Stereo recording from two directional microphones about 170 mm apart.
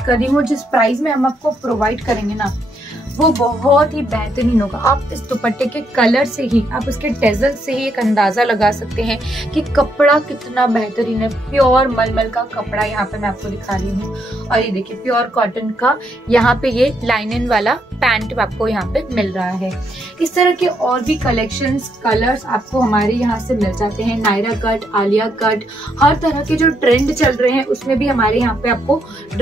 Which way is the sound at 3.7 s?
Centre (ahead or behind).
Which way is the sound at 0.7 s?
5° right (ahead or behind).